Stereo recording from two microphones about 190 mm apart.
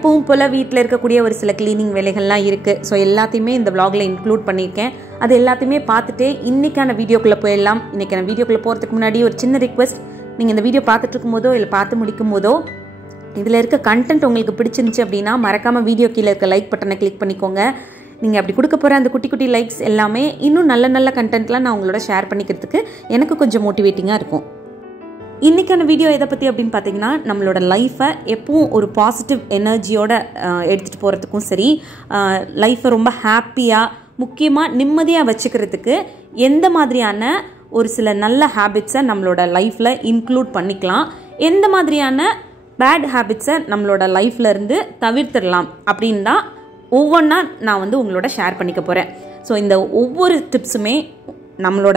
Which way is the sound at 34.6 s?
5° right (ahead or behind).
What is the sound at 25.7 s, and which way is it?
A woman's voice, 10° right (ahead or behind).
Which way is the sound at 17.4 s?
15° right (ahead or behind).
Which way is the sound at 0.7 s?
10° right (ahead or behind).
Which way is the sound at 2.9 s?
20° right (ahead or behind).